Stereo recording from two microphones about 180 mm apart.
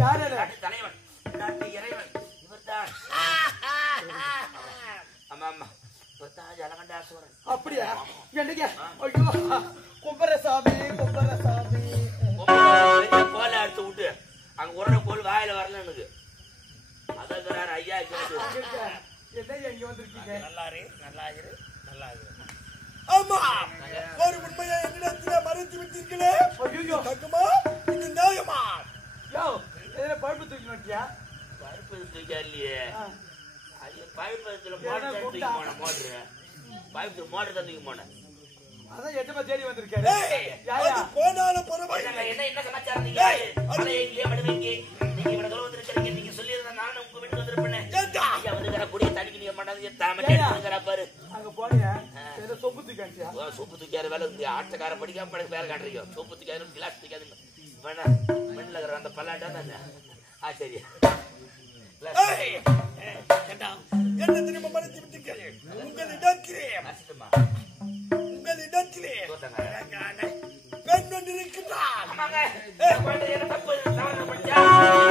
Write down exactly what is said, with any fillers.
தலைவன் நாட்டு இறைவன் இவர்தான். ஆமா ஆமா இவர்தான் ஜலகண்டாசுவரன். அப்படியா? என்னங்க ஐயோ கும்பரசாமி கும்பரசாமி கோல அடிச்சு விட்டு அங்க உடனே கோல் வாயில வரல எனக்கு. அதான் ஐயா என்ன எங்க வந்திருக்கீங்க? நல்லா இரு நல்லா இரு நல்லா இரு. ஆமா ஒரு உண்மையை என்னிடத்துல மறைத்து விட்டீர்களே. ஐயோ தங்கமா இது நியாயமா? யோ ஏதோ பைப்பு தூக்கி மாட்டியா? பைப்பு தூக்கி இல்லையே. அது பைப்புல மோட்டர் தூக்கி போன மோட்டர். பைப்பு மோட்டர் தூக்கி போன. அதான் எட்டமா தேடி வந்திருக்காரு. யாயா போனால பரவாயில்லை. என்ன என்ன சமாச்சாரம் நீங்க? அலை எங்கேயே படுவீங்க. நீங்க இவட தூரம் வந்திருக்கீங்க. நீங்க சொல்லிருந்தா நான் உங்க வீட்டுக்கு வந்திருப்பேன். ஏண்டா ஐயா வந்துங்கற குடிய தண்ணி நீங்க மாட்டாதீங்க. தாம கேட்ங்கற பாரு. அங்க போறியா? ஏதோ சொப்பு தூக்கியாச்சா? ஓ சொப்பு தூக்கியார வேலை இந்த ஆட்டக்கார படிக்காம படக்கு வேற காட்றீங்க. சொப்பு தூக்கியார கிளாஸ் தூக்கியாதீங்க. வேணா மண்ணலங்கற அந்த பல்லாட்டா தானே. ஆ சரி. ஏய் ஏண்டா என்ன திரும்ப மறைச்சு விட்டீங்க? உங்களிடத்திலே அசிட்டமா உங்களிடத்திலே பெண் ஒன்று இருக்கிறார். ஆமாங்க. என்ன தப்பு தவறு பண்ணா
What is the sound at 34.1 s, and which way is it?
Speech, 5° left (ahead or behind).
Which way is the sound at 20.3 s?
Centre (ahead or behind).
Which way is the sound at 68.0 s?
Centre (ahead or behind).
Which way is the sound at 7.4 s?
10° right (ahead or behind).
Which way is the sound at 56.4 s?
Centre (ahead or behind).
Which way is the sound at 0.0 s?
15° right (ahead or behind).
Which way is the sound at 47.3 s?
5° left (ahead or behind).